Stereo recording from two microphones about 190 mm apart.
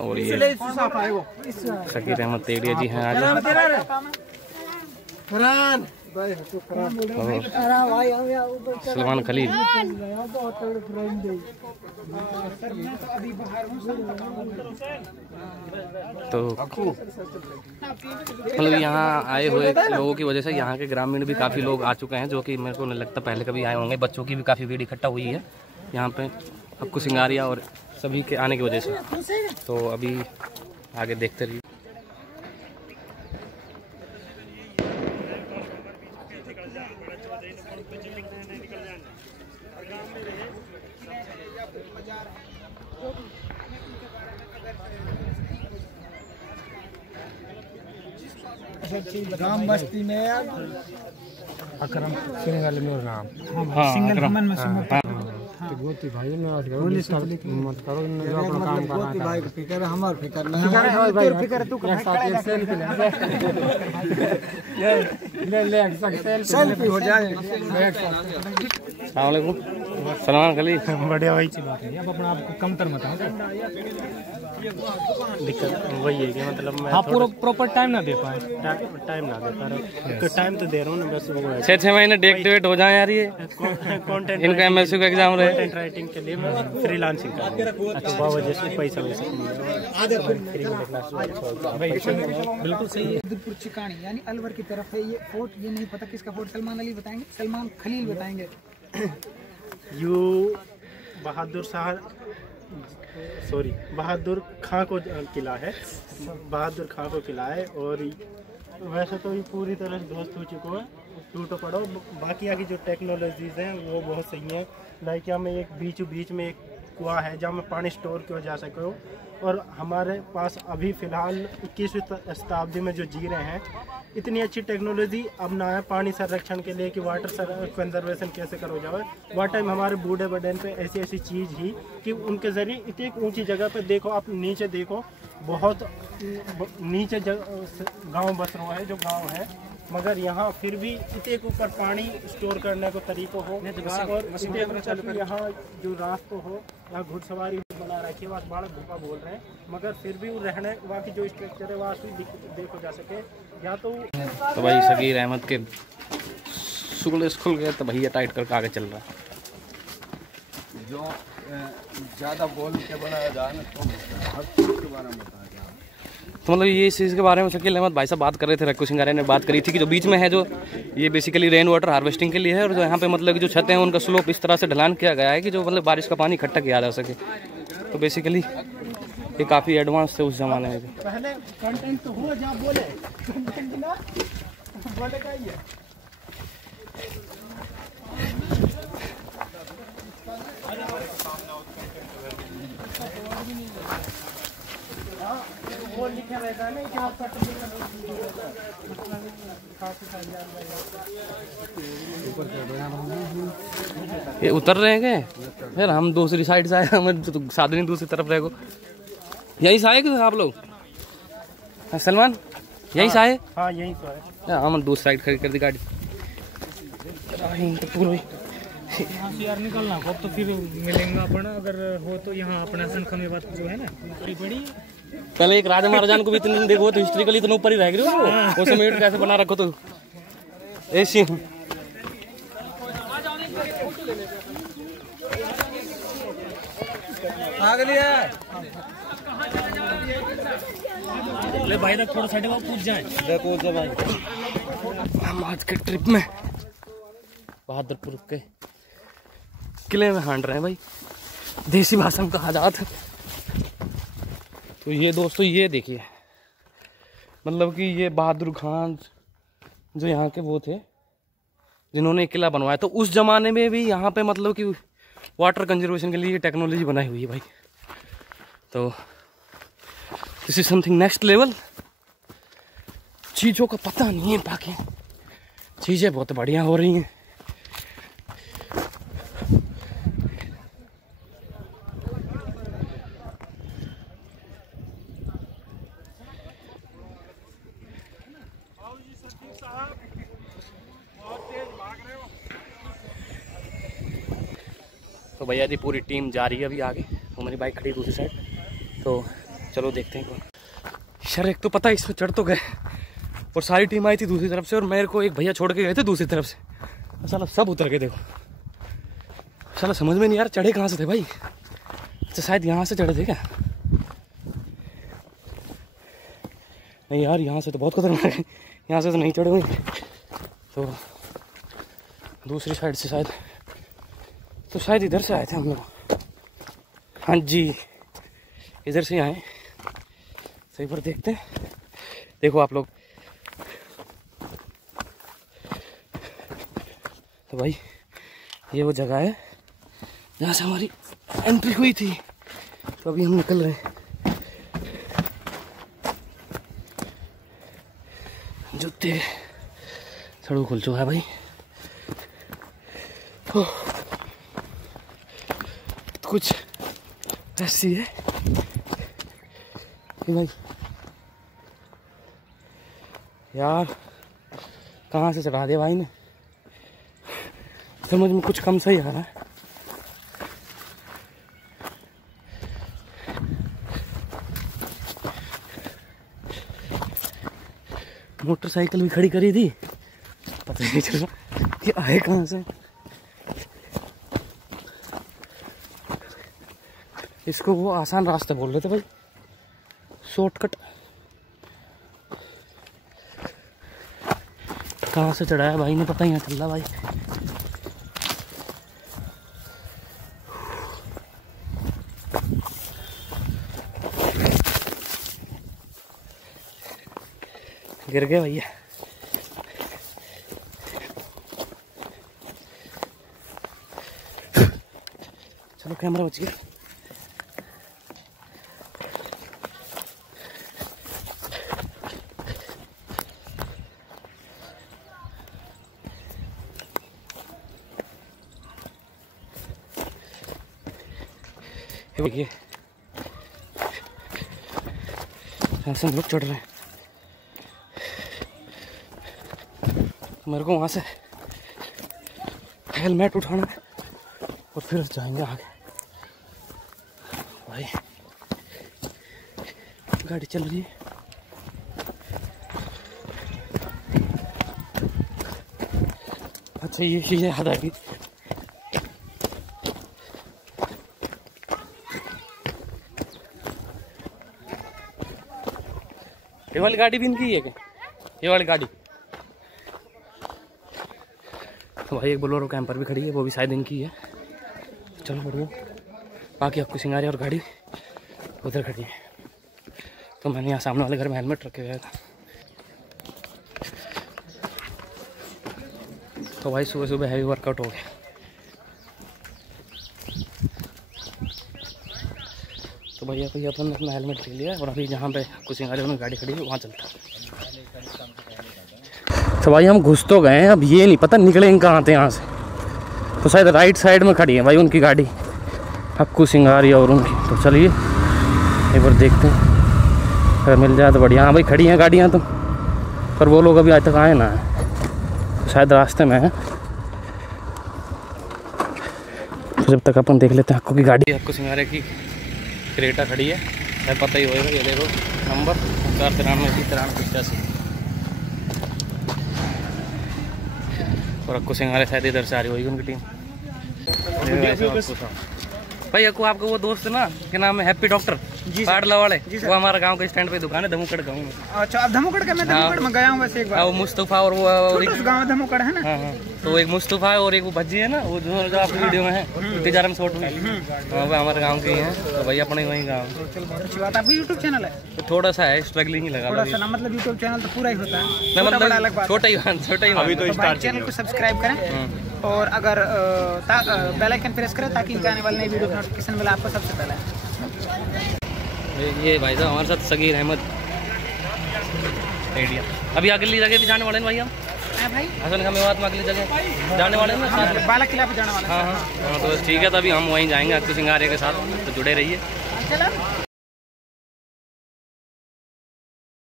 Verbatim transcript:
और ये शकीर अहमद तेड़िया जी हैं आज। सलमान खलील तो मतलब यहाँ आए हुए लोगों की वजह से यहाँ के ग्रामीण भी काफ़ी लोग आ चुके हैं, जो कि मेरे को नहीं लगता पहले कभी आए होंगे। बच्चों की भी काफ़ी भीड़ इकट्ठा हुई है यहाँ पे आपको सिंगारिया और सभी के आने की वजह से। तो अभी आगे देखते रहिए। गांव बस्ती में अकरम सिंगल मेरा नाम हाँ सिंगल हमन में तो गोती भाई ने आज पुलिस मत करो ने जो अपना काम करना है भाई फिकर हमार फिकर नहीं फिकर फिकर तू कर सेल के ले ले ले सेल्फी हो जाए। अस्सलाम वालेकुम सलमान खलील बढ़िया भाई की बात है। अब अपना आपको कमतर मत आओ दिक्कत वही है कि मतलब मैं हाँ पूरा प्रॉपर टाइम ना दे पाए टाइम ना दे पा रहा तो टाइम तो दे रहा हूँ ना बस छः छः महीने डेक्टिवेट हो जाए यार ये कंटेंट इनका एमएससी का एग्जाम रहे कंटेंट राइटिंग के लिए मैं फ्रीलांसिंग कर रहा हूँ। अच्छा बाबा जैसे पैसा वैसे बिल्कुल सही है। रुद्रपुर चिकानी यानी अलवर की तरफ है ये फोर्ट। ये नहीं पता किसका फोर्ट, सलमान अली बताएंगे, सलमान खलील बताएंगे। यू बहादुर शाह सॉरी बहादुर खां को किला है, बहादुर खां को किला है। और वैसे तो ये पूरी तरह से ध्वस्त हो चुका है, टूटो पड़ो। बाकी आगे जो टेक्नोलॉजीज हैं वो बहुत सही हैं। लाइक यहाँ में एक बीचों बीच में एक कुआं है जहाँ में पानी स्टोर किया जा सके। और हमारे पास अभी फ़िलहाल इक्कीसवीं शताब्दी में जो जी रहे हैं इतनी अच्छी टेक्नोलॉजी अब ना है पानी संरक्षण के लिए कि वाटर कंजर्वेशन कैसे करो जाए। वह टाइम हमारे बूढ़े बड़े पे ऐसी ऐसी चीज़ ही कि उनके ज़रिए इतनी ऊंची जगह पे देखो, आप नीचे देखो, बहुत नीचे गांव बस रहा है जो गांव है, मगर यहाँ फिर भी इतने ऊपर पानी स्टोर करने को तरीको हो और यहाँ जो रास्ता हो यहाँ घुड़सवारी बना रखी है। वहाँ बड़ा भूखा बोल रहे हैं मगर फिर भी वो रहने वहाँ की जो स्ट्रक्चर है वहाँ भी देखो जा सके या तो तो भाई शकीर अहमद के सुगलेस खुल गए तो भैया टाइट करके आगे चल रहा है। जो ज़्यादा बोल के बनाया जाए ना तो हर चीज़ के बारे में बताया जाए। तो मतलब ये इस चीज़ के बारे में शकील अहमद भाई साहब बात कर रहे थे, रक्कू सिंगारिया ने बात करी थी कि जो बीच में है जो ये बेसिकली रेन वाटर हार्वेस्टिंग के लिए है। और जो यहाँ पे मतलब जो छतें हैं उनका स्लोप इस तरह से ढलान किया गया है कि जो मतलब बारिश का पानी इकट्ठा किया जा सके। तो बेसिकली ये काफ़ी एडवांस थे उस जमाने में। पहले कंटेंट तो हुआ जहाँ बोले कंटेंट ना बोले का ही है। वो लिखा रहता है ना कि आपका ये उतर रहे हैं फिर हम दूसरी साइड से आए, हमें तो साधनी दूसरी तरफ रहेगो। यहीं से आए आप लोग सलमान? यहीं से आए? हाँ यहीं से आए। हम दूसरी साइड खरीद कर दी गाड़ी तो पूरा यहाँ से यार निकलना हो तो फिर मिलेंगे अपन अगर हो तो यहाँ अपना संख्या में बात जो है ना बड़ी बड़ी पहले एक राजा महाराजा को भी इतने देखो तो हिस्ट्रिकली इतना ऊपर ही रह गई वो समेट कैसे बना रखो तो ऐसी ले भाई तक थोड़ा साइड में पूछ जाए देखो जब भाई हम आज के ट्रिप में बहादुरपुर के किले में हांड रहे हैं भाई, देसी भाषा में कहा जाता। तो ये दोस्तों ये देखिए मतलब कि ये बहादुर खान जो यहाँ के वो थे जिन्होंने किला बनवाया, तो उस जमाने में भी यहाँ पे मतलब कि वाटर कंजर्वेशन के लिए टेक्नोलॉजी बनाई हुई है भाई। तो this is something next level. चीज़ों का पता नहीं है, बाकी चीज़ें बहुत बढ़िया हो रही हैं। तो भैया दी पूरी टीम जा रही है अभी आगे, वो मेरी बाइक खड़ी दूसरी साइड, तो चलो देखते हैं कौन। शर एक तो पता है इसमें चढ़ तो गए और सारी टीम आई थी दूसरी तरफ से और मेरे को एक भैया छोड़ के गए थे दूसरी तरफ से, साला सब उतर के देखो, साला समझ में नहीं यार चढ़े कहाँ से थे भाई। अच्छा शायद यहाँ से चढ़े थे क्या? नहीं यार यहाँ से तो बहुत खतरनाक है, यहाँ से तो नहीं चढ़े हुए, तो दूसरी साइड से शायद, तो शायद इधर से आए थे हम लोग। हाँ जी इधर से आए, सही पर देखते हैं। देखो आप लोग, तो भाई ये वो जगह है जहाँ से हमारी एंट्री हुई थी, तो अभी हम निकल रहे हैं। जूते सड़क खुल चुका है भाई, तो कुछ ऐसी है कि भाई यार कहाँ से चढ़ा दिया भाई ने, समझ में कुछ कम सही आ रहा है। मोटरसाइकिल भी खड़ी करी थी, पता नहीं चल रहा कि आए कहाँ से। इसको वो आसान रास्ता बोल रहे थे भाई, शॉर्टकट। कहाँ से चढ़ाया भाई ने पता ही नहीं चल रहा भाई। गिर गए भैया। चलो कैमरा बच गया। देखिए यहाँ से हम लोग चढ़ रहे हैं, मेरे को वहाँ से हेलमेट उठाना है और फिर जाएंगे आगे। भाई गाड़ी चल रही है, अच्छा ये चीज़ें याद आ गई। ये वाली गाड़ी भी इनकी है क्या? ये वाली गाड़ी तो भाई एक बोलेरो कैंपर भी खड़ी है, वो भी शायद इनकी है। चलो बढ़िया। बाकी आपको सिंगारी और गाड़ी उधर खड़ी है, तो मैंने यहाँ सामने वाले घर में हेलमेट रखे गया था। तो भाई सुबह सुबह हैवी वर्कआउट हो गया। तो भैया भैया अपन ने अपना हेलमेट ले लिया और अभी जहाँ पे कुछ सिंगारी उन्होंने गाड़ी खड़ी है वहाँ चलता। तो भाई हम घुस तो गए हैं, अब ये नहीं पता निकलेंगे कहाँ थे यहाँ से। तो शायद राइट साइड में खड़ी है भाई उनकी गाड़ी, हक्कू सिंगारी और उनकी। तो चलिए एक बार देखते हैं, अगर मिल जाए तो बढ़िया। हाँ भाई खड़ी हैं गाड़ियाँ तो, पर वो लोग अभी आज तक आए ना है, तो शायद रास्ते में है। तो जब तक अपन देख लेते हैं हक्कू की गाड़ी। हक्कू सिंगारे की क्रेटा खड़ी है, शायद पता ही होगा। ये देखो नंबर चार तिरानवे की तिरानवे पचासी। और अक्कू सिंगारे शायद इधर से आ रही होगी उनकी टीम। भाई अक्कू आपका वो दोस्त ना, क्या नाम है, हैप्पी डॉक्टर पाडला वाले, वो हमारा गांव के स्टैंड पे दुकान है, धमुकड़ गाँव में। अच्छा आप धमुकड़ का? मैं धमुकड़ में गया हूँ वैसे एक बार। वो मुस्तफा और वो गाँव धमुकड़ है ना। हाँ हाँ, तो एक मुस्तफा है और एक वो भज्जी है ना, वो जो जो आपकी वीडियो में है तिजारा में शॉट हुई, वो हमारे गाँव के ही हैं। तो भाई अपने वही गाँव। अच्छी बात। आपका यूट्यूब चैनल है? तो थोड़ा सा है, स्ट्रगलिंग ही लगा। मतलब यूट्यूब चैनल तो पूरा ही होता है, मतलब छोटा ही छोटा ही। अभी तो चैनल को सब्सक्राइब करें और अगर बेल आइकन प्रेस करें ताकि इनके आने वाले नई वीडियो नोटिफिकेशन मिले आपको सबसे पहले। ये भाई साहब हमारे साथ सगीर अहमद एडिया। अभी अगली जगह भी जाने वाले हैं भाई हम। भाई हसन का मेवात में अगली जगह जाने वाले हैं, बाला किला पे जाने वाले हैं। हाँ हाँ, तो ठीक है, तो अभी हम वहीं जाएंगे हक्कू सिंगारे के साथ, तो जुड़े रहिए।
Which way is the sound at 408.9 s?
25° right (ahead or behind).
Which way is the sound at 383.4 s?
35° right (ahead or behind).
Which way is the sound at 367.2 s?
10° left (ahead or behind).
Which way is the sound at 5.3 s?
25° left (ahead or behind).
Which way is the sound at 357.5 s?
5° left (ahead or behind).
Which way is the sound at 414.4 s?
30° left (ahead or behind).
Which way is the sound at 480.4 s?
Centre (ahead or behind).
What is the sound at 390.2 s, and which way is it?
Speech, 5° left (ahead or behind).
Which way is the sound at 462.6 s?
50° left (ahead or behind).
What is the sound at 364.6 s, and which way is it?
Speech, centre (ahead or behind).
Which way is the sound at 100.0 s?
5° left (ahead or behind).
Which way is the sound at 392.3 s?
25° right (ahead or behind).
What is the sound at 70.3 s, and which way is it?
Speech, 10° right (ahead or behind).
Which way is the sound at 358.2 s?
35° left (ahead or behind).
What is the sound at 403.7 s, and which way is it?
Walk, 40° left (ahead or behind).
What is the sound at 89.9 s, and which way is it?
Speech, 45° left (ahead or behind).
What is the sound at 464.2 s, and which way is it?
Run, 35° left (ahead or behind).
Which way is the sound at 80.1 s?
55° right (ahead or behind).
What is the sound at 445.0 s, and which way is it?
Speech, 20° left (ahead or behind).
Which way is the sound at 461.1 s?
45° left (ahead or behind).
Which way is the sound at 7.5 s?
45° left (ahead or behind).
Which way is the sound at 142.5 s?
35° right (ahead or behind).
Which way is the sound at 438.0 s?
Centre (ahead or behind).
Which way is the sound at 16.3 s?
Centre (ahead or behind).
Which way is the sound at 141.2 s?
55° right (ahead or behind).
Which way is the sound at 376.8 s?
30° left (ahead or behind).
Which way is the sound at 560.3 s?
5° left (ahead or behind).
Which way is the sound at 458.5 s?
40° right (ahead or behind).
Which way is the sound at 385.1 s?
25° right (ahead or behind).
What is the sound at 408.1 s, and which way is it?
Speech, 10° left (ahead or behind).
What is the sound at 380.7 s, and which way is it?
Speech, centre (ahead or behind).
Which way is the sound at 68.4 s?
20° right (ahead or behind).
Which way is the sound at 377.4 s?
20° left (ahead or behind).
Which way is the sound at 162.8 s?
Centre (ahead or behind).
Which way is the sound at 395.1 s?
15° right (ahead or behind).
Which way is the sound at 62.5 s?
Centre (ahead or behind).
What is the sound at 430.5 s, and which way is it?
Horse, 50° left (ahead or behind).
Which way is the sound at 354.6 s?
10° right (ahead or behind).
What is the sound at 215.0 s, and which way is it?
Speech, 60° right (ahead or behind).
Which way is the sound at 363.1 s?
15° left (ahead or behind).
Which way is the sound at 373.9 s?
10° left (ahead or behind).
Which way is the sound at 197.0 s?
20° left (ahead or behind).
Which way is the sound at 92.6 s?
65° right (ahead or behind).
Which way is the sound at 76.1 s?
Centre (ahead or behind).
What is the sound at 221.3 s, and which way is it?
Speech, 55° right (ahead or behind).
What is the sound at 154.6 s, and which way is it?
Speech, 5° right (ahead or behind).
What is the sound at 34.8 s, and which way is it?
Fireworks, 50° right (ahead or behind).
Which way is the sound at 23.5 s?
5° left (ahead or behind).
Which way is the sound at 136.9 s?
5° right (ahead or behind).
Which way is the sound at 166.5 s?
5° left (ahead or behind).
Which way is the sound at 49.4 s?
60° left (ahead or behind).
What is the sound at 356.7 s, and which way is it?
Biting, 35° left (ahead or behind).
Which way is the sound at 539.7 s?
15° left (ahead or behind).